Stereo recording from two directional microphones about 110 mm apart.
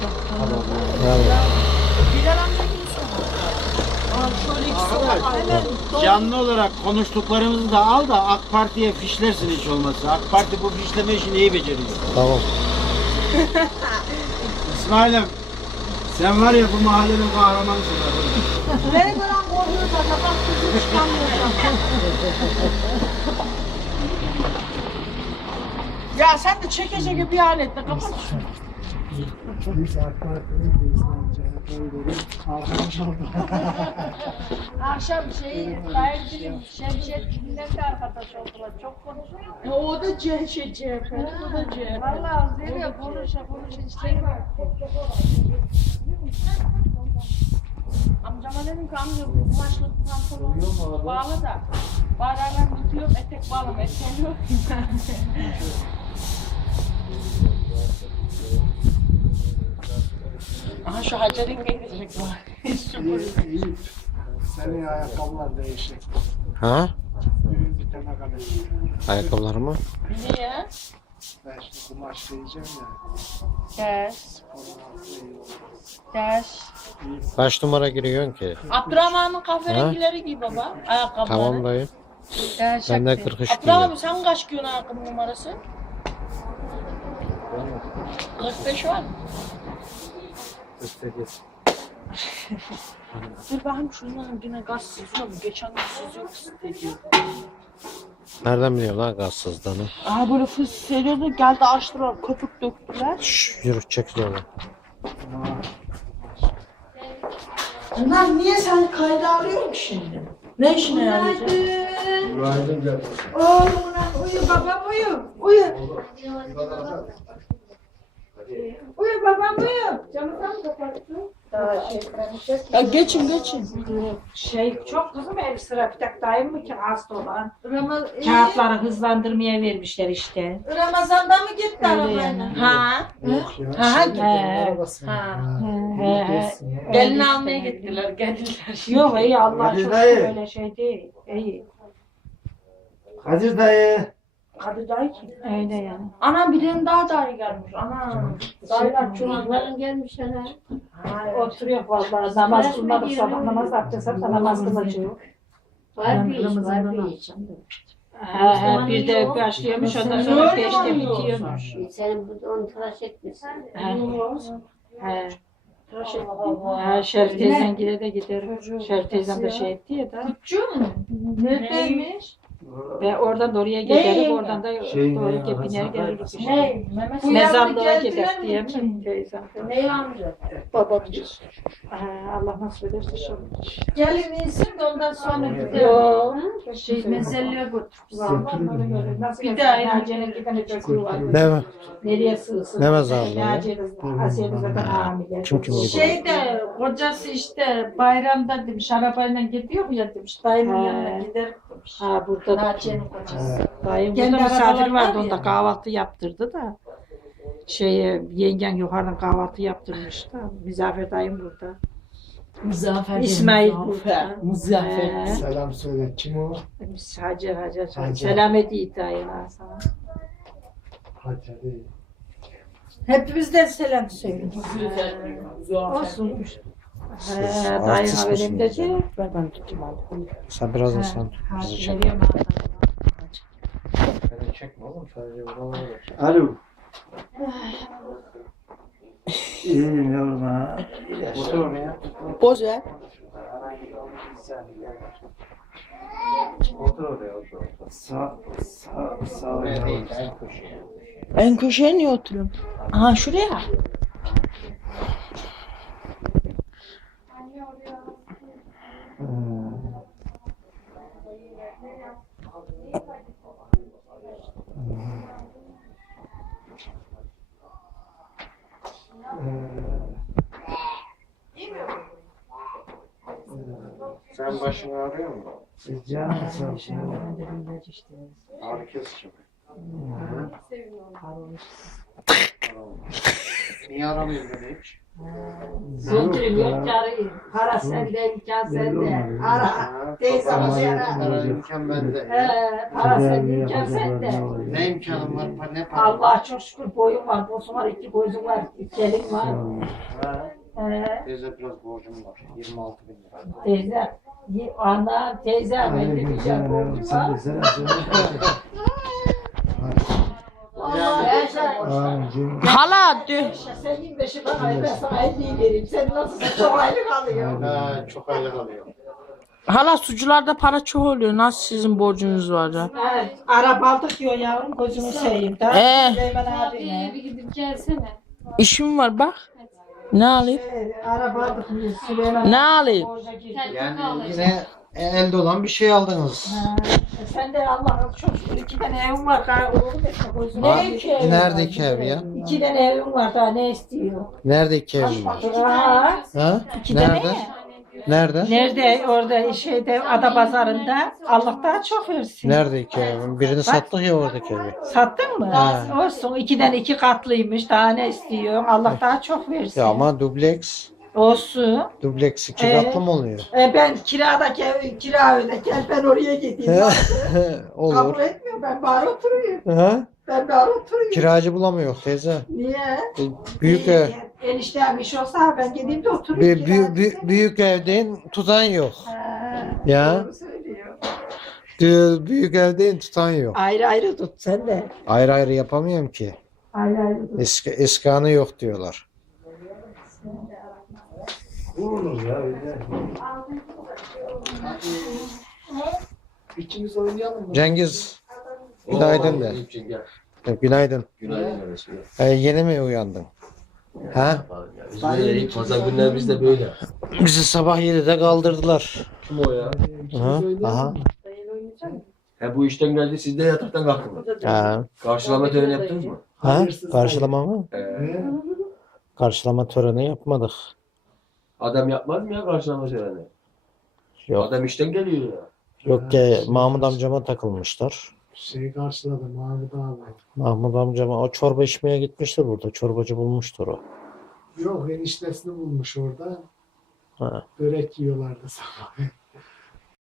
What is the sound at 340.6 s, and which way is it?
Speech, 50° left (ahead or behind).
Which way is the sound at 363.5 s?
35° left (ahead or behind).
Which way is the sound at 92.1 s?
Centre (ahead or behind).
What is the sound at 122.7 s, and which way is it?
A woman's voice, 45° left (ahead or behind).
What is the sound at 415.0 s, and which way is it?
Speech, 15° right (ahead or behind).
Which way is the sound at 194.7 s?
20° left (ahead or behind).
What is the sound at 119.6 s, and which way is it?
Speech, 35° right (ahead or behind).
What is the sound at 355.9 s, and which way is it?
A woman's voice, 5° right (ahead or behind).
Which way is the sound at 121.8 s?
20° right (ahead or behind).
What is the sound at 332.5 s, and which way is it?
Speech, 35° left (ahead or behind).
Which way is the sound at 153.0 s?
20° left (ahead or behind).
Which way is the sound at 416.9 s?
25° left (ahead or behind).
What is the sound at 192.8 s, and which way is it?
Speech, 20° left (ahead or behind).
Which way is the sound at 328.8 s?
15° left (ahead or behind).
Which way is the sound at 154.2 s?
25° left (ahead or behind).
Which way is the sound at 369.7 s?
20° left (ahead or behind).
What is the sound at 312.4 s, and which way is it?
A woman's voice, 15° left (ahead or behind).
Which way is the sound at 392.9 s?
Centre (ahead or behind).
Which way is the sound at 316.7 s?
10° left (ahead or behind).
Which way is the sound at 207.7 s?
5° right (ahead or behind).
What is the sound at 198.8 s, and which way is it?
A woman's voice, 30° right (ahead or behind).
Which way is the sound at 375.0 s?
Centre (ahead or behind).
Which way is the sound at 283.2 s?
45° left (ahead or behind).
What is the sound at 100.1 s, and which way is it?
Speech, 10° right (ahead or behind).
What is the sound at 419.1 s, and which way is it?
Speech, 30° left (ahead or behind).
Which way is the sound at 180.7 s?
20° left (ahead or behind).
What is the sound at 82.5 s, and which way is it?
Speech, 25° right (ahead or behind).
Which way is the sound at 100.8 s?
30° right (ahead or behind).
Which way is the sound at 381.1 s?
15° left (ahead or behind).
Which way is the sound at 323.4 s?
5° right (ahead or behind).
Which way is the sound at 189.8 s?
20° left (ahead or behind).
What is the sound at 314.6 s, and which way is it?
Speech, centre (ahead or behind).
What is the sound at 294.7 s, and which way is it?
Speech, 20° right (ahead or behind).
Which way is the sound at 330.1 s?
35° left (ahead or behind).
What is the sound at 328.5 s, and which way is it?
A woman's voice, 30° left (ahead or behind).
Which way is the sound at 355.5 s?
20° left (ahead or behind).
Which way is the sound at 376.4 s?
15° left (ahead or behind).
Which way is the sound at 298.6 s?
20° left (ahead or behind).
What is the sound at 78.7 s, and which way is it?
A woman's voice, 5° left (ahead or behind).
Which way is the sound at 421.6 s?
15° right (ahead or behind).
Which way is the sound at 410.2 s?
30° left (ahead or behind).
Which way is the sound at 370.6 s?
20° left (ahead or behind).